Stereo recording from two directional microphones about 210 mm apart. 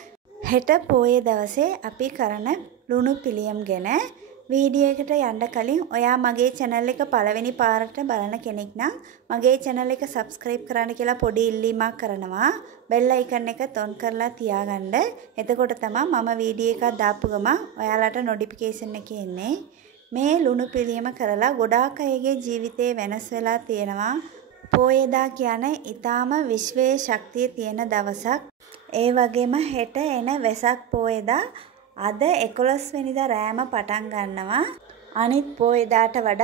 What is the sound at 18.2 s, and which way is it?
A woman's voice, 40° right (ahead or behind).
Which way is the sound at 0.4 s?
40° right (ahead or behind).